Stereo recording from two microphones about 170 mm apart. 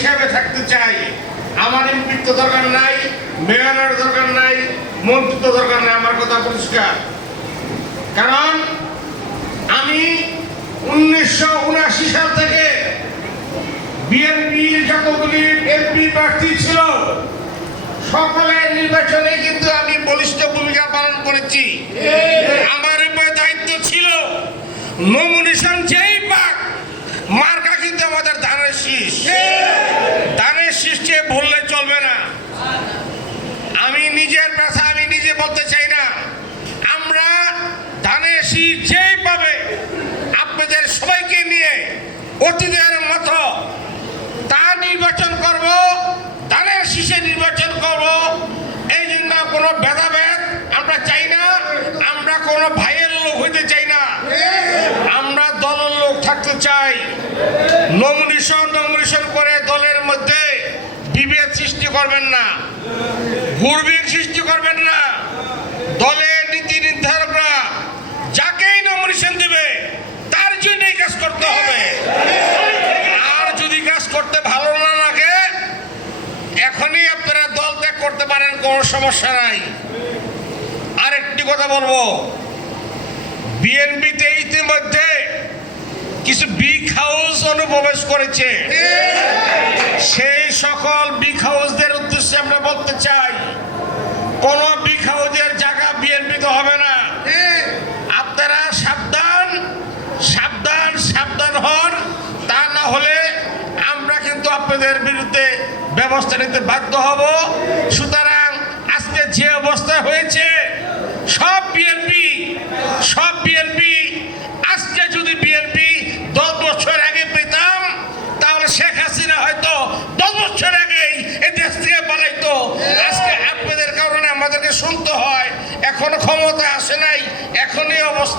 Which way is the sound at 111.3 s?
50° left (ahead or behind).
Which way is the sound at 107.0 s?
50° left (ahead or behind).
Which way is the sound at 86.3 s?
50° left (ahead or behind).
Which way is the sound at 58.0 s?
50° left (ahead or behind).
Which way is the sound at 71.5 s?
50° left (ahead or behind).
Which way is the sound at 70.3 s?
50° left (ahead or behind).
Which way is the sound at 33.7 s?
50° left (ahead or behind).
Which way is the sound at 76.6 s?
50° left (ahead or behind).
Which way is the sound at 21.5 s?
55° left (ahead or behind).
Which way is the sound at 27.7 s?
50° left (ahead or behind).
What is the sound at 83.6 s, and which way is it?
A man's voice, 50° left (ahead or behind).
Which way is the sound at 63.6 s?
50° left (ahead or behind).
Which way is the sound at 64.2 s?
45° left (ahead or behind).